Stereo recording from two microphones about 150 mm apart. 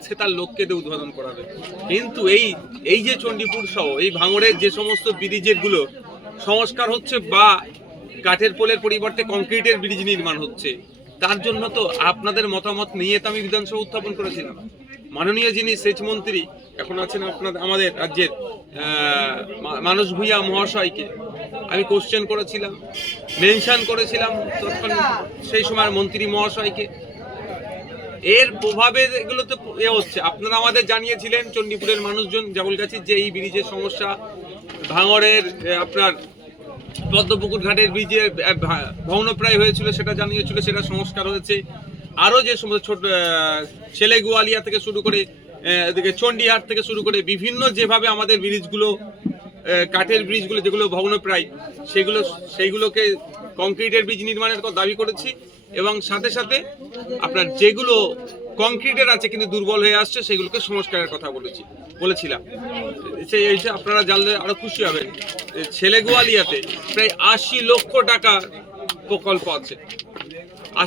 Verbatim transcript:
সে তার লোককে দিয়ে উদ্বোধন করাবে। কিন্তু এই এই যে চণ্ডীপুর সহ এই ভাঙড়ের যে সমস্ত ব্রিজেরগুলো সংস্কার হচ্ছে বা কাঠের পোলের পরিবর্তে কংক্রিটের ব্রিজ নির্মাণ হচ্ছে, তার জন্য তো আপনাদের মতামত নিয়ে তো আমি বিধানসভা উত্থাপন করেছিলাম। মাননীয় যিনি সেচ মন্ত্রী এখন আছেন আপনাদের আমাদের রাজ্যের মানস ভূঁইয়া মহাশয়কে আমি কোশ্চেন করেছিলাম, মেনশন করেছিলাম তখন সেই সময় মন্ত্রী মহাশয়কে। এর প্রভাবে এগুলো তো এ হচ্ছে। আপনারা আমাদের জানিয়েছিলেন চণ্ডীপুরের মানুষজন জাবলগাছির যে এই ব্রিজের সমস্যা, ভাঙড়ের আপনার পদ্মপুকুর ঘাটের ব্রিজের ভগ্নপ্রায় হয়েছিল সেটা জানিয়েছিল, সেটা সংস্কার হয়েছে। আরও যে সমস্ত ছোট ছেলেগুয়ালিয়া থেকে শুরু করে এদিকে চণ্ডীহাট থেকে শুরু করে বিভিন্ন যেভাবে আমাদের ব্রিজগুলো কাঠের ব্রিজগুলো যেগুলো ভগ্নপ্রায় সেগুলো সেইগুলোকে কংক্রিটের ব্রিজ নির্মাণের কথা দাবি করেছি। এবং সাথে সাথে আপনার যেগুলো কংক্রিটের আছে কিন্তু দুর্বল হয়ে আসছে সেগুলোকে সংস্কারের কথা বলেছি বলেছিলাম সেই এইটা আপনারা জানলে আরও খুশি হবেন। ছেলেগুয়ালিয়াতে প্রায় আশি লক্ষ টাকা প্রকল্প আছে।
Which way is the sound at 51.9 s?
5° left (ahead or behind).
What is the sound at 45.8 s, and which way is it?
A man's voice, 10° left (ahead or behind).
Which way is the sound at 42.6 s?
10° left (ahead or behind).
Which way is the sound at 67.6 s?
5° left (ahead or behind).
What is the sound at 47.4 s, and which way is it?
Speech, 15° left (ahead or behind).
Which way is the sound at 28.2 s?
15° left (ahead or behind).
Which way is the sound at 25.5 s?
20° left (ahead or behind).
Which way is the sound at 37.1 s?
15° left (ahead or behind).